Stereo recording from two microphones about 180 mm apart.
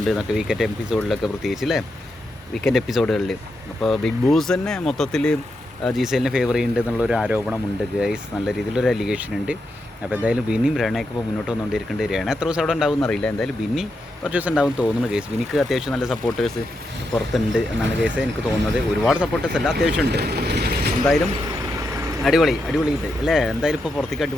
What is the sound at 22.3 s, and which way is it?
Speech, centre (ahead or behind).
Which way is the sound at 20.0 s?
65° right (ahead or behind).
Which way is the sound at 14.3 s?
5° right (ahead or behind).